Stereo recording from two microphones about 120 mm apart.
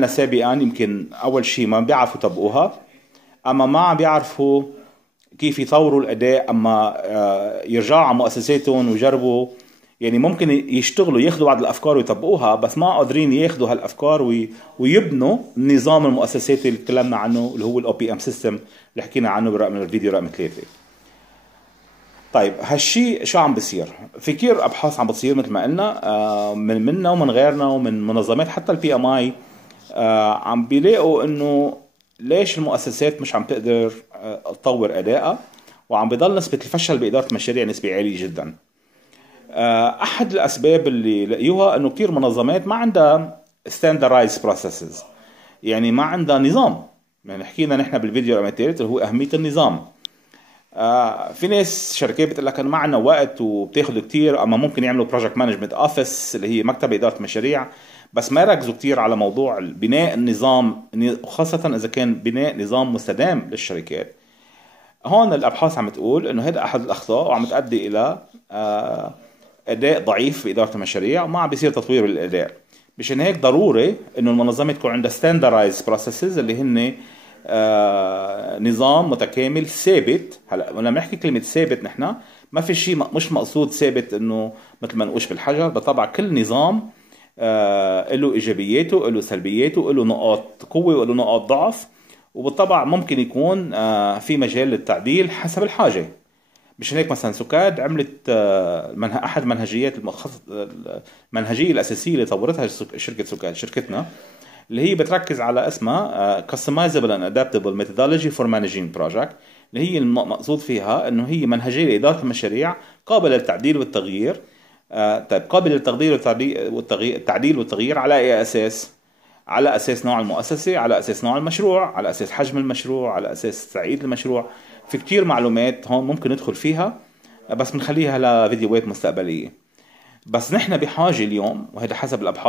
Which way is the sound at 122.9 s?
15° left (ahead or behind).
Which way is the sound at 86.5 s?
15° left (ahead or behind).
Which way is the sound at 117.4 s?
10° left (ahead or behind).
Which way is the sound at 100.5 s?
20° left (ahead or behind).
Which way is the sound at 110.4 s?
5° left (ahead or behind).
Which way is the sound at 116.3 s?
30° left (ahead or behind).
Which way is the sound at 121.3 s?
10° left (ahead or behind).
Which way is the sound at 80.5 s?
15° left (ahead or behind).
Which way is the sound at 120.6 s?
30° left (ahead or behind).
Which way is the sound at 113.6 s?
5° left (ahead or behind).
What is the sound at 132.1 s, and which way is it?
Speech, 15° left (ahead or behind).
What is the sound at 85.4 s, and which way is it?
Speech, 30° left (ahead or behind).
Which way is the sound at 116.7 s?
10° left (ahead or behind).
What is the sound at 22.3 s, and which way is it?
Speech, 5° left (ahead or behind).